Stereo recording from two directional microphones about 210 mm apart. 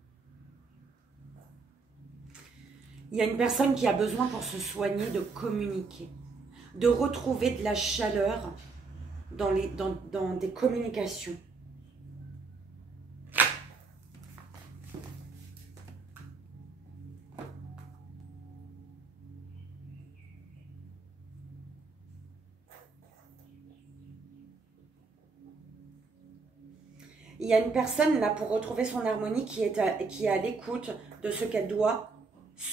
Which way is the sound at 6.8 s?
Centre (ahead or behind).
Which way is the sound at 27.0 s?
5° right (ahead or behind).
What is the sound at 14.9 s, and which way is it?
Music, 15° right (ahead or behind).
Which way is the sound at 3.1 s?
5° right (ahead or behind).